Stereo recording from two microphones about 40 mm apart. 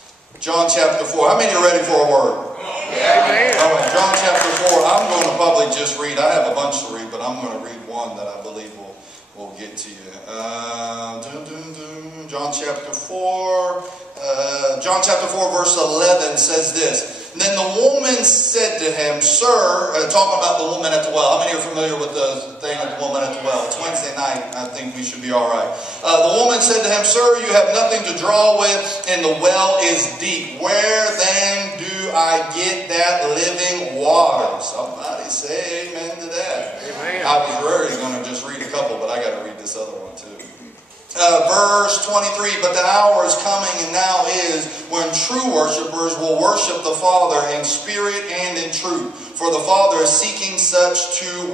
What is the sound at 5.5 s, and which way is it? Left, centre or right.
A man's voice, centre.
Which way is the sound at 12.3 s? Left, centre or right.
Centre.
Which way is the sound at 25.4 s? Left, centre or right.
Centre.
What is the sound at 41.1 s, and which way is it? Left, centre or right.
A man's voice, centre.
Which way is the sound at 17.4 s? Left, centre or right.
Centre.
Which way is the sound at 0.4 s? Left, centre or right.
Centre.